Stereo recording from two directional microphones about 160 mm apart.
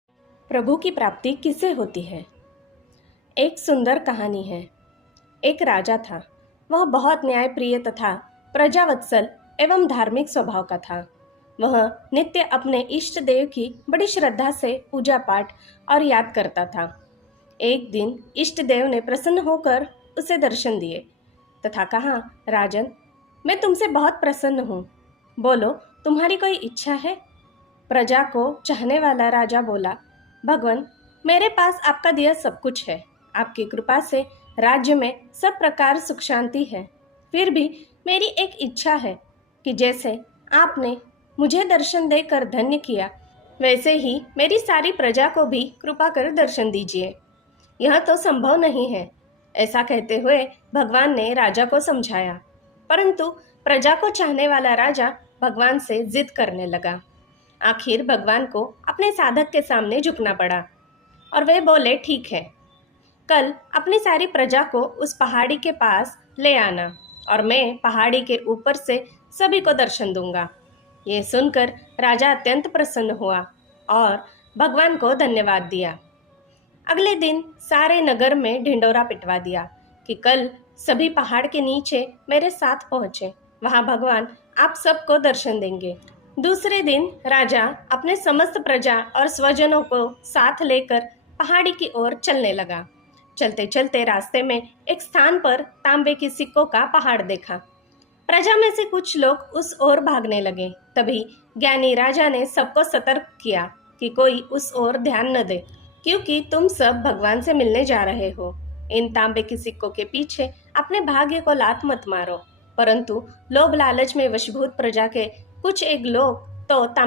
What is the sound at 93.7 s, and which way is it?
A woman's voice, 45° left (ahead or behind).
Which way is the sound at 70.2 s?
45° left (ahead or behind).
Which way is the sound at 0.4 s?
40° left (ahead or behind).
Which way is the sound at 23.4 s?
40° left (ahead or behind).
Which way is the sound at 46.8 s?
45° left (ahead or behind).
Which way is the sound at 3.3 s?
40° left (ahead or behind).